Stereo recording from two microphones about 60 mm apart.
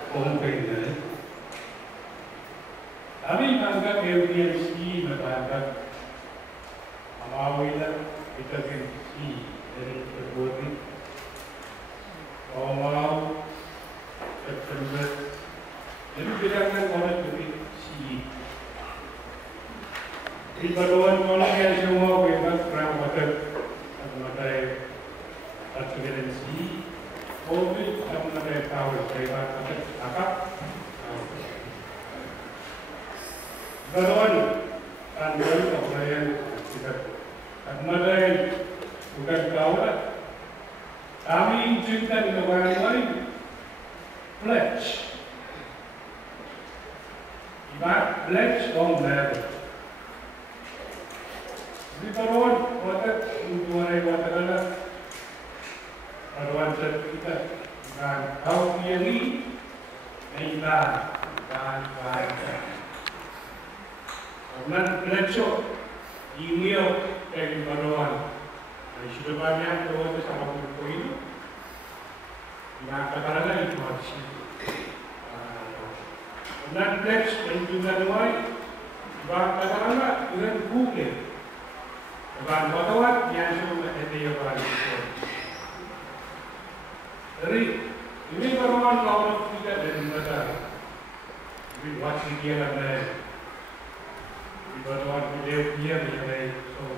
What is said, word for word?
Comprendere. Kami menganggap L D M C menganggap Amawilah kita benci dari tersebut ni. Kalau mau tersebut, jadi bilangan orang benci. Di baruan orang yang semua memang kurang watak mengenai transparansi. Covid mengenai tahu saya apa? Baruan tandaan orang kita mengenai bukan tahu lah. Kami cinta di negara lain, pledge. Ibarat pledge on level. Di baruan watak untuk orang watak adalah baruan kita dan tahu yang ini mainkan dan baikkan. Karena pledge email dari baruan. Sudah banyak orang bersama grup ini. Yang katakanlah itu harus. Dan pledge dan juga doai. Yang katakanlah dengan Google. Bukan wartawan yang sudah ada yang berada. Jadi ini baruan kalau tidak dari negara. Jadi wajib dia ada. Di baruan video dia yang ada.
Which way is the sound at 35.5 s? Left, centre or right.
Centre.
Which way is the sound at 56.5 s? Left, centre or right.
Centre.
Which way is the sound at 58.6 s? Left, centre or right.
Centre.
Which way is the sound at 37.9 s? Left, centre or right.
Centre.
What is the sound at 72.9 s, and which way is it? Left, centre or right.
A man's voice, centre.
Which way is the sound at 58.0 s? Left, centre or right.
Centre.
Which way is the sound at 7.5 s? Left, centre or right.
Centre.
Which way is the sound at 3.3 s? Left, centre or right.
Centre.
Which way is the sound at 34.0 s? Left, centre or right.
Left.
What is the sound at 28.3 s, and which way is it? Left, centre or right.
A man's voice, centre.